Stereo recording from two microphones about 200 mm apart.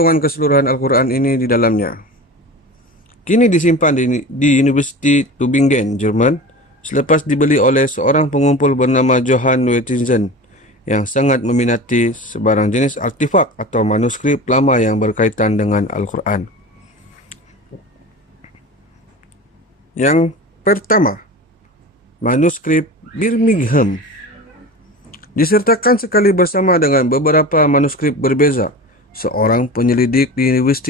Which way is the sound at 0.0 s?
45° left (ahead or behind).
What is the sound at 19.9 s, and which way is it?
Speech, 40° left (ahead or behind).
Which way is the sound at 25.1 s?
50° left (ahead or behind).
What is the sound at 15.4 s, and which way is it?
Speech, 40° left (ahead or behind).